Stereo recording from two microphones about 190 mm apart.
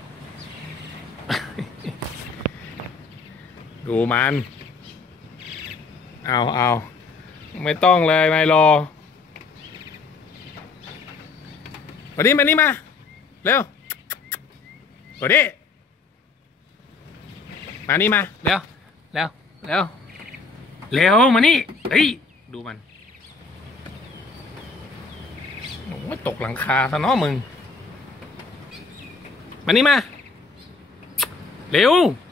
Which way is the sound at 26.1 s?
10° left (ahead or behind).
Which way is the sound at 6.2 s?
20° left (ahead or behind).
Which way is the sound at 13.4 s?
15° left (ahead or behind).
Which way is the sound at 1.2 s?
Centre (ahead or behind).